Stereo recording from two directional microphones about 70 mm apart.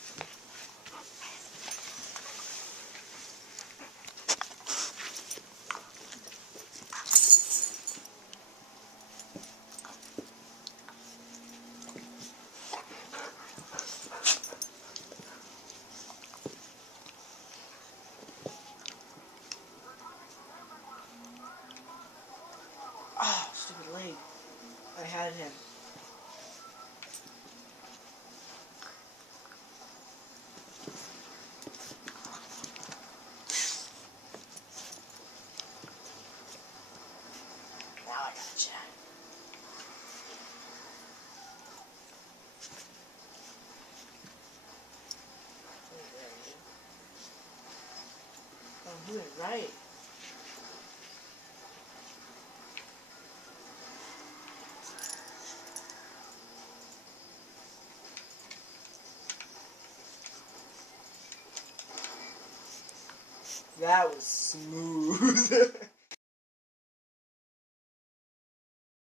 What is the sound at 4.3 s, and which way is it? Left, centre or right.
Walk, centre.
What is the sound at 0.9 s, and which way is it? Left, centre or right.
Dog, centre.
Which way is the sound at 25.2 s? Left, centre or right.
Left.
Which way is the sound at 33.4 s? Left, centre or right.
Centre.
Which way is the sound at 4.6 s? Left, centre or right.
Centre.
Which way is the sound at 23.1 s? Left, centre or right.
Left.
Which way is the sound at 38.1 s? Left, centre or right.
Left.